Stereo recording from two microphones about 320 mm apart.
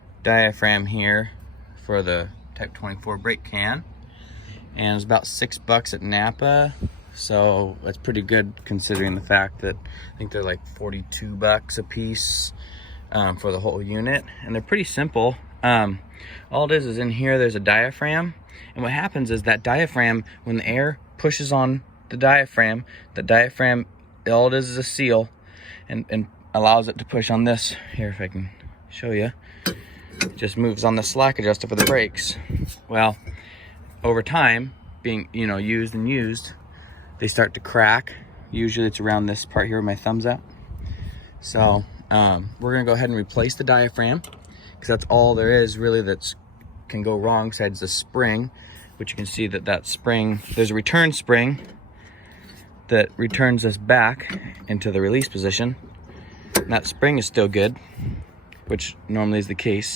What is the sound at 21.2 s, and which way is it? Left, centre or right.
Speech, centre.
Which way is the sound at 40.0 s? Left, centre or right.
Centre.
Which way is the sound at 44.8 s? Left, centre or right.
Centre.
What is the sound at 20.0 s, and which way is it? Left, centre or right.
Speech, centre.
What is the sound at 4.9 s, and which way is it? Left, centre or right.
Speech, centre.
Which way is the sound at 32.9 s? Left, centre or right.
Centre.